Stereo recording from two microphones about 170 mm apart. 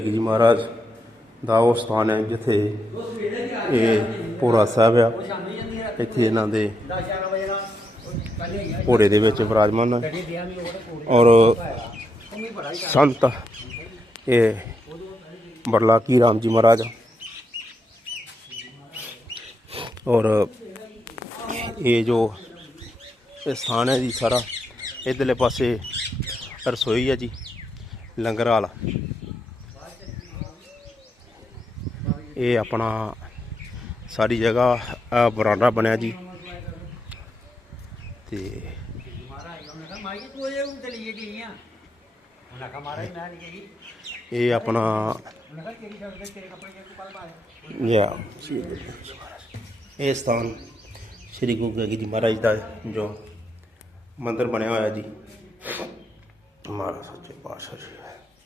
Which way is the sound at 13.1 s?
10° right (ahead or behind).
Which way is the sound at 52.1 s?
30° right (ahead or behind).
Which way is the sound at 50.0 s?
45° right (ahead or behind).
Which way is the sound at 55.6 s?
10° right (ahead or behind).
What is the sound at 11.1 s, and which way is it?
A man's voice, 35° right (ahead or behind).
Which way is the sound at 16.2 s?
30° right (ahead or behind).